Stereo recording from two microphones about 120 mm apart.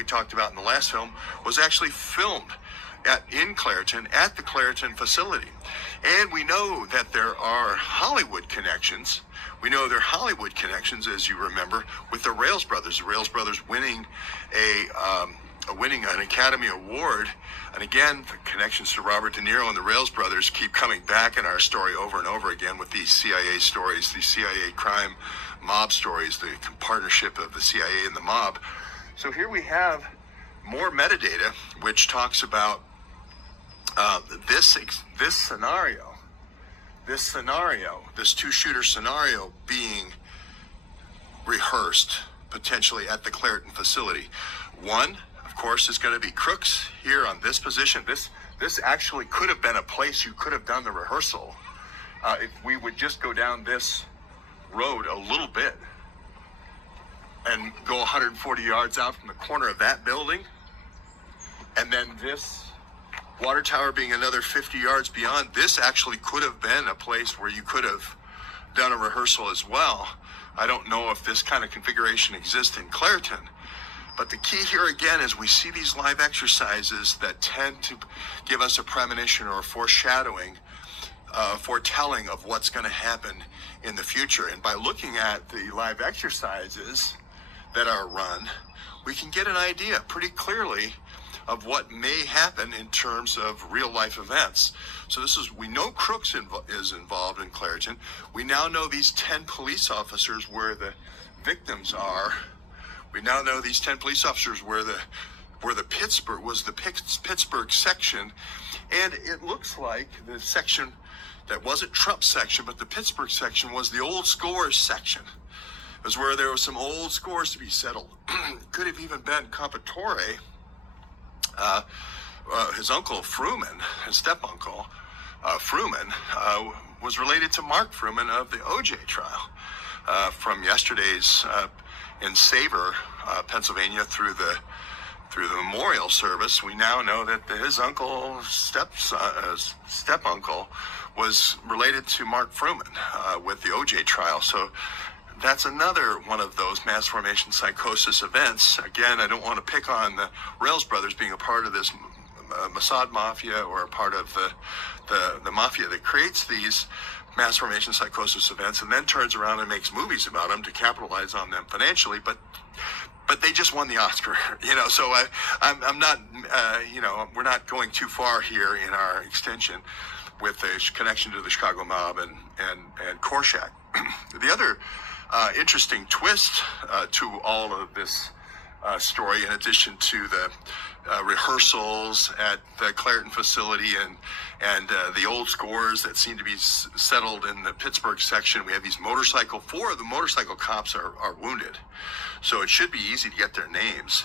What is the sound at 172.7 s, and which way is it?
A man's voice, 15° right (ahead or behind).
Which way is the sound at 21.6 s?
15° right (ahead or behind).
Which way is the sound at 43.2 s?
10° right (ahead or behind).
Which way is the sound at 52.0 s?
15° right (ahead or behind).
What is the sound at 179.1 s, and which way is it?
Speech, 15° right (ahead or behind).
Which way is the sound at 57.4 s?
10° right (ahead or behind).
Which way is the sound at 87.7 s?
10° right (ahead or behind).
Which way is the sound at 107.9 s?
10° right (ahead or behind).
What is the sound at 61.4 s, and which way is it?
Speech, 5° right (ahead or behind).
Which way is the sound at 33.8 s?
10° right (ahead or behind).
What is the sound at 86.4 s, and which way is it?
Speech, 15° right (ahead or behind).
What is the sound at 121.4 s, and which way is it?
Speech, 10° right (ahead or behind).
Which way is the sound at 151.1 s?
10° right (ahead or behind).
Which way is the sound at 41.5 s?
5° right (ahead or behind).